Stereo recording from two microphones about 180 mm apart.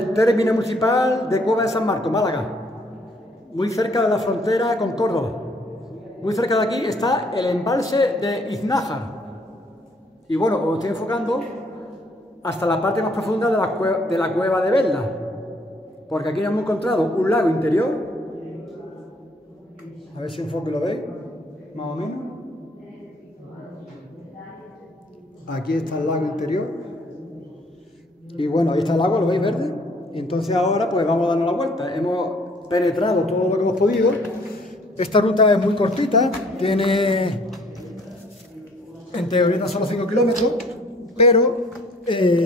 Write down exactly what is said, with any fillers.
El término municipal de Cueva de San Marcos, Málaga, muy cerca de la frontera con Córdoba. Muy cerca de aquí está el embalse de Iznájar. Y bueno, os estoy enfocando hasta la parte más profunda de la, cueva, de la cueva de Vesla, porque aquí hemos encontrado un lago interior. A ver si enfoque lo veis, más o menos. Aquí está el lago interior. Y bueno, ahí está el agua, ¿lo veis verde? Entonces ahora pues vamos a darnos la vuelta. Hemos penetrado todo lo que hemos podido. Esta ruta es muy cortita, tiene en teoría tan solo cinco kilómetros, pero... Eh,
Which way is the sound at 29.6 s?
30° left (ahead or behind).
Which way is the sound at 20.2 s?
30° left (ahead or behind).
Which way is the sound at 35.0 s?
30° left (ahead or behind).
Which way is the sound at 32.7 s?
20° left (ahead or behind).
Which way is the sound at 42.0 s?
30° left (ahead or behind).